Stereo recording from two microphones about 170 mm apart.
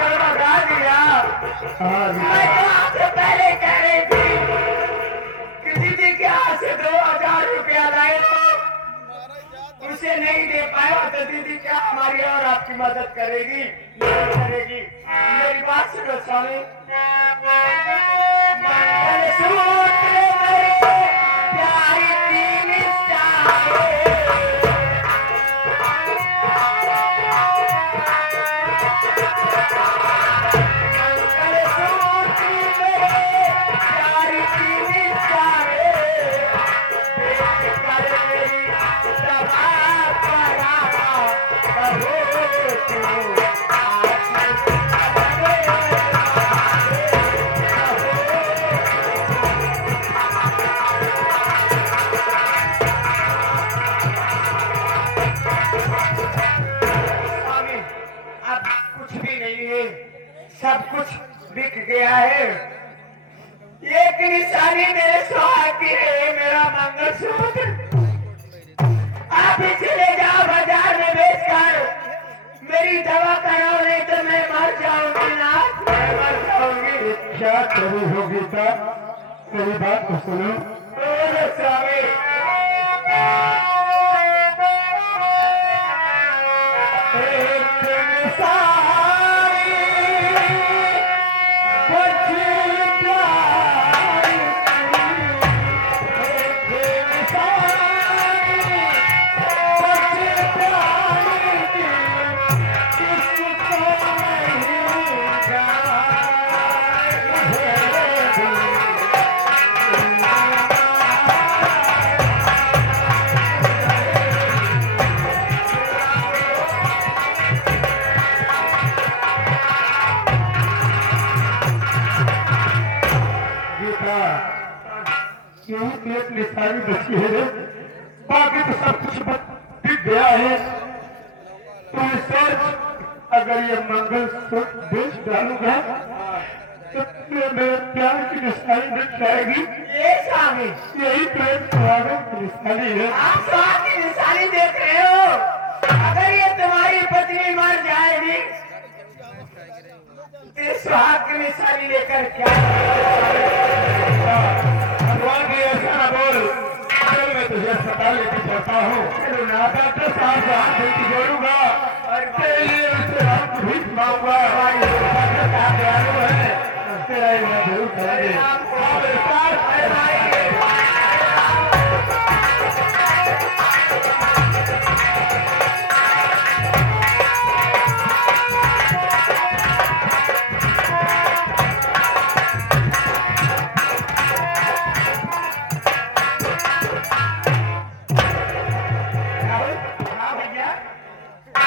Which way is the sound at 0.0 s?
30° left (ahead or behind).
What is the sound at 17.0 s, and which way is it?
Music, 30° left (ahead or behind).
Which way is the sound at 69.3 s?
30° left (ahead or behind).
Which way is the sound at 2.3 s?
30° left (ahead or behind).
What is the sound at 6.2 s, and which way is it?
Yell, 30° left (ahead or behind).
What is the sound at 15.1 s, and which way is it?
Speech, 30° left (ahead or behind).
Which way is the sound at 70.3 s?
30° left (ahead or behind).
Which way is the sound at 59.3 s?
25° left (ahead or behind).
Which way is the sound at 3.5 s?
30° left (ahead or behind).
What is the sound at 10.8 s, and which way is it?
A man's voice, 30° left (ahead or behind).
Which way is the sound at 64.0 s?
25° left (ahead or behind).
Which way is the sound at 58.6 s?
30° left (ahead or behind).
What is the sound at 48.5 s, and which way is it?
Music, 30° left (ahead or behind).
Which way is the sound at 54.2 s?
30° left (ahead or behind).